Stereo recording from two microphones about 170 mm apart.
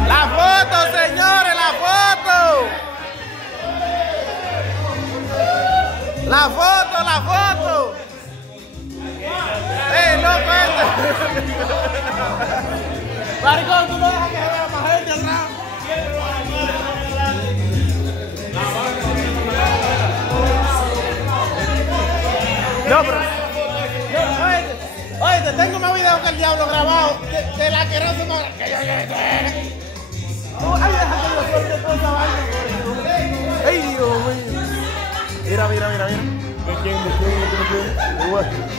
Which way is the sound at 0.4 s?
5° left (ahead or behind).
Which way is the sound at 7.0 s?
5° left (ahead or behind).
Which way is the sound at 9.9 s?
5° left (ahead or behind).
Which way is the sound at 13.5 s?
5° right (ahead or behind).